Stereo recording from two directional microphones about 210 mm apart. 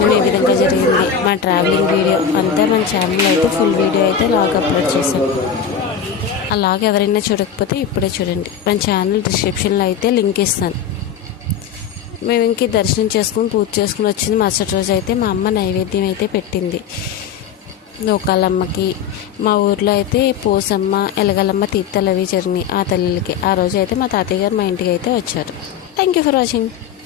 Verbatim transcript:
ఏ విధంగా జరిగింది మా ట్రావెలింగ్ వీడియో అంతా మన ఛానల్ అయితే ఫుల్ వీడియో అయితే లాగ్ అప్లోడ్ చేశాను. ఆ లాగ్ ఎవరైనా చూడకపోతే ఇప్పుడే చూడండి. మన ఛానల్ డిస్క్రిప్షన్లో అయితే లింక్ ఇస్తాను. మేము ఇంక దర్శనం చేసుకుని పూజ చేసుకుని వచ్చింది. మరుసటి రోజు అయితే మా అమ్మ నైవేద్యం అయితే పెట్టింది నూకాలమ్మకి. మా ఊర్లో అయితే పోసమ్మ ఎలగలమ్మ తీర్థాలు అవి జరిగినాయి ఆ తల్లికి. ఆ రోజు అయితే మా తాతయ్య గారు మా ఇంటికి అయితే వచ్చారు. Thank you for watching.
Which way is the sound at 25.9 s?
50° left (ahead or behind).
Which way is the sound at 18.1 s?
50° left (ahead or behind).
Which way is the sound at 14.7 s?
50° left (ahead or behind).